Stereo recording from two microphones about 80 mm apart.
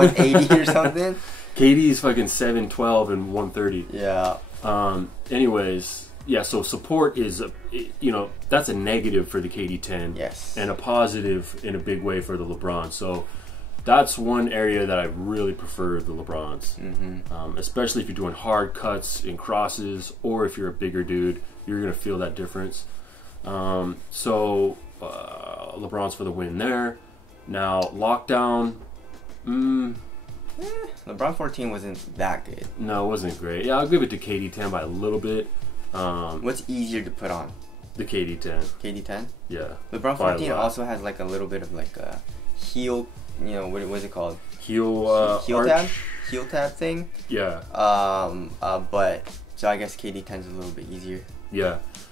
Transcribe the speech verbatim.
one eighty or something. Katie's fucking seven twelve and one thirty. Yeah. Um. Anyways, yeah. So support is, a, you know, that's a negative for the K D ten. Yes. And a positive in a big way for the LeBron. So that's one area that I really prefer the LeBrons. Mm-hmm. Um, especially if you're doing hard cuts and crosses, or if you're a bigger dude, you're gonna feel that difference. Um. So uh, LeBron's for the win there. Now lockdown. Mm, eh, LeBron fourteen wasn't that good. No, it wasn't great. Yeah, I'll give it to K D ten by a little bit. Um, What's easier to put on? The K D ten. K D ten? Yeah. LeBron fourteen also has like a little bit of like a heel, you know, what was it called? Heel, uh, heel arch. tab? Heel tab thing? Yeah. Um, uh, but, so I guess K D ten is a little bit easier. Yeah.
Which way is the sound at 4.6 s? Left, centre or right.
Left.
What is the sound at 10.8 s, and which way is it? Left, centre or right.
Speech, left.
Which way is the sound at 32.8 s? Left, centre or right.
Left.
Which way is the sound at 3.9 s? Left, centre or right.
Centre.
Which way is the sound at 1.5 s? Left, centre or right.
Centre.